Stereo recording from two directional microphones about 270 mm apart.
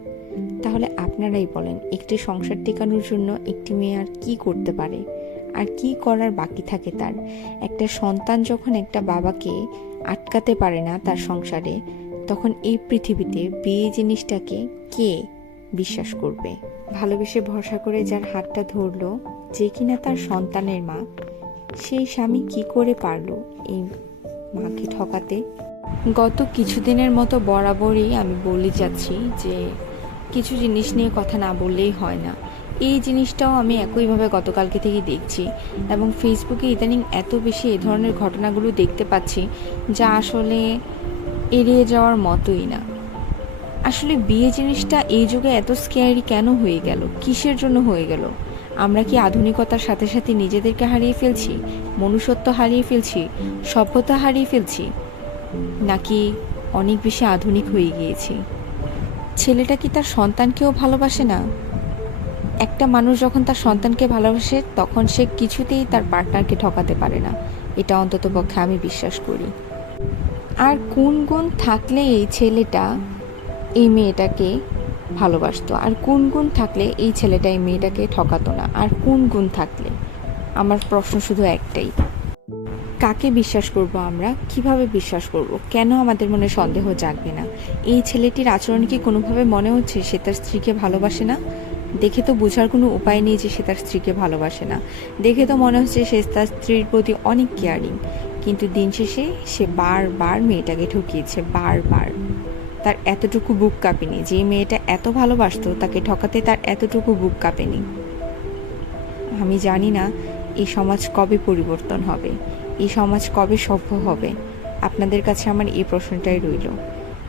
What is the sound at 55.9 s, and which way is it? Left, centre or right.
A woman's voice, left.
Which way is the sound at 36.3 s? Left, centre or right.
Left.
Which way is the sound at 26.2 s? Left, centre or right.
Left.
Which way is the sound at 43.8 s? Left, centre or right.
Left.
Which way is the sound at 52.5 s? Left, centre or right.
Left.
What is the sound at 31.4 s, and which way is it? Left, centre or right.
A woman's voice, left.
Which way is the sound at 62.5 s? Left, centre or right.
Left.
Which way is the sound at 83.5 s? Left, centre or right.
Left.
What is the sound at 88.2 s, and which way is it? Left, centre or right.
A woman's voice, left.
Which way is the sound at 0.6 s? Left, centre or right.
Left.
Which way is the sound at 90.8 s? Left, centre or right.
Left.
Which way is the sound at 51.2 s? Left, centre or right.
Left.